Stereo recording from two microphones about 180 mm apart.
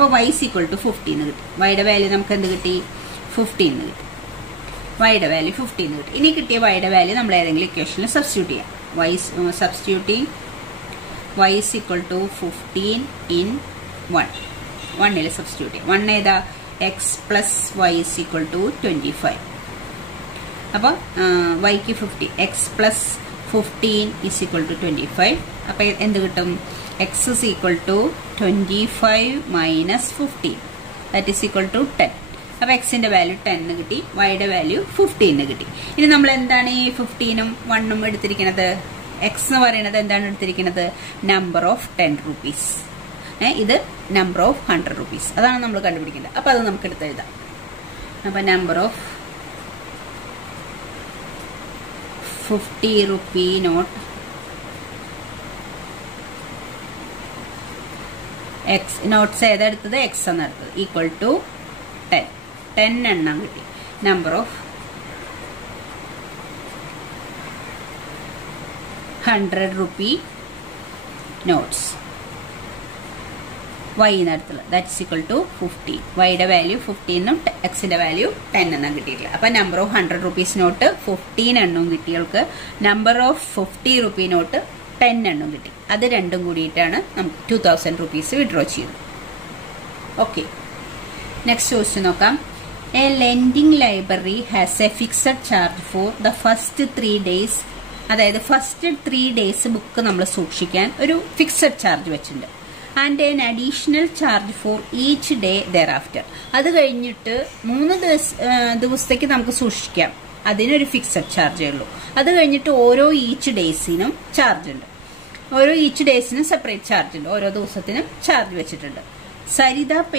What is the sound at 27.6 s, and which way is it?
A woman's voice, 80° right.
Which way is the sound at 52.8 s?
85° right.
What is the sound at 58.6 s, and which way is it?
A woman's voice, 80° right.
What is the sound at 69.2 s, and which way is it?
Speech, 75° right (ahead or behind).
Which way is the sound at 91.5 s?
70° right (ahead or behind).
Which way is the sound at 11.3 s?
90° right.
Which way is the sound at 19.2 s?
80° right.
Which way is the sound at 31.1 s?
85° right.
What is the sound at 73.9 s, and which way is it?
Speech, 90° right.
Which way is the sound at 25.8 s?
80° right.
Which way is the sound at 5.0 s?
80° right.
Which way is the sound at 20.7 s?
80° right.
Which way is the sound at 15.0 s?
85° right.